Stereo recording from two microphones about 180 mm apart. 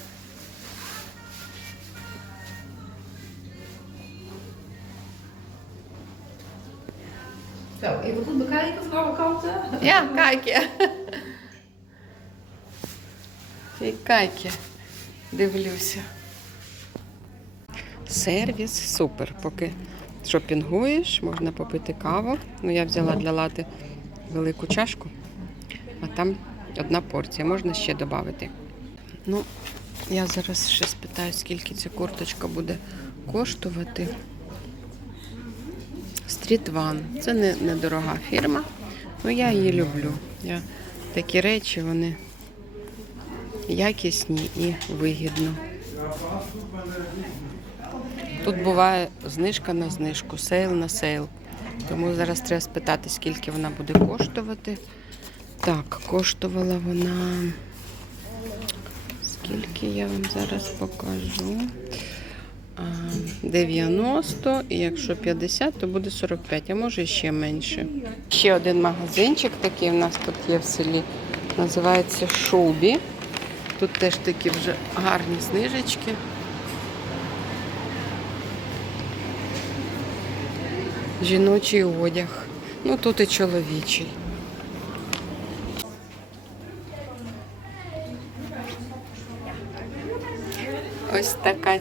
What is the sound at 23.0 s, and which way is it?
Speech, centre (ahead or behind).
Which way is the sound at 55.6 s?
Centre (ahead or behind).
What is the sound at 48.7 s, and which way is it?
Speech, 5° left (ahead or behind).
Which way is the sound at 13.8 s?
5° left (ahead or behind).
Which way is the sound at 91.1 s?
10° left (ahead or behind).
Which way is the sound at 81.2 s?
5° right (ahead or behind).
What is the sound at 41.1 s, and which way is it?
Speech, 5° left (ahead or behind).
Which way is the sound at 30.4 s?
15° left (ahead or behind).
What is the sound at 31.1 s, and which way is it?
Speech, centre (ahead or behind).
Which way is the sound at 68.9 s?
20° left (ahead or behind).